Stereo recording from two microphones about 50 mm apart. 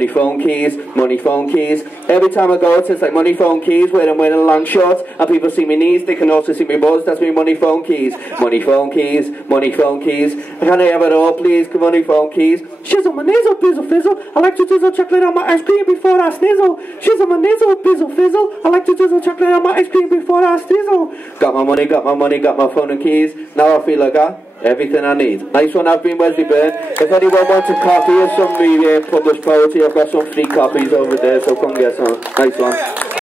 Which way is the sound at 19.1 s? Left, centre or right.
Left.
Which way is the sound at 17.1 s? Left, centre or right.
Left.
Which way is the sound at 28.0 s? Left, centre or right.
Left.